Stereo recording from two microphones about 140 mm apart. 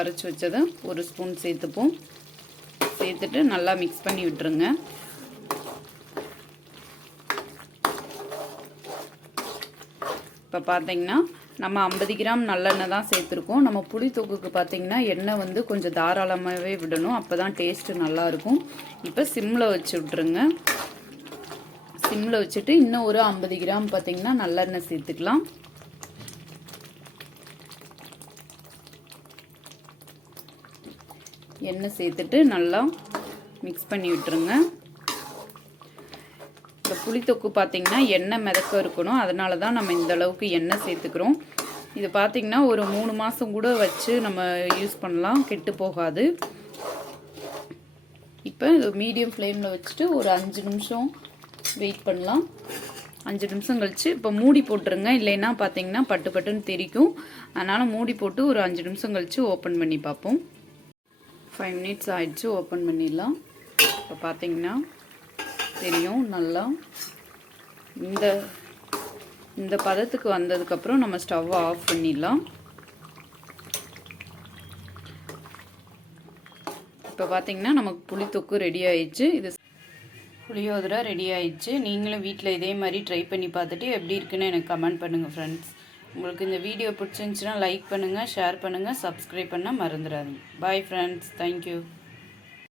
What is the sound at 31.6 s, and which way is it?
A woman's voice, 25° left (ahead or behind).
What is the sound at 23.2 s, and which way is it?
A woman's voice, 25° left (ahead or behind).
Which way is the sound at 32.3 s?
5° left (ahead or behind).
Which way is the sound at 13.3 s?
20° left (ahead or behind).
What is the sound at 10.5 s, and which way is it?
Speech, centre (ahead or behind).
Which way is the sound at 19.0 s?
Centre (ahead or behind).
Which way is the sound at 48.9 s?
20° left (ahead or behind).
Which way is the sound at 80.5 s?
Centre (ahead or behind).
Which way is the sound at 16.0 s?
5° left (ahead or behind).